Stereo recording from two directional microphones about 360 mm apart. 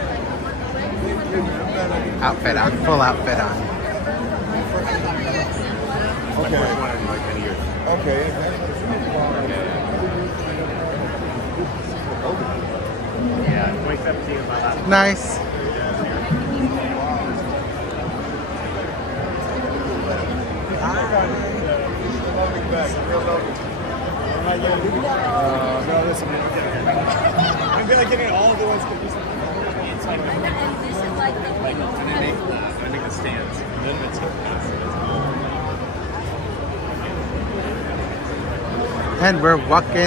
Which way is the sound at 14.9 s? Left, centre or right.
Centre.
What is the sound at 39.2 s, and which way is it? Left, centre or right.
Speech, centre.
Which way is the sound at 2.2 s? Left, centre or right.
Centre.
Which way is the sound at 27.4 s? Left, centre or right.
Right.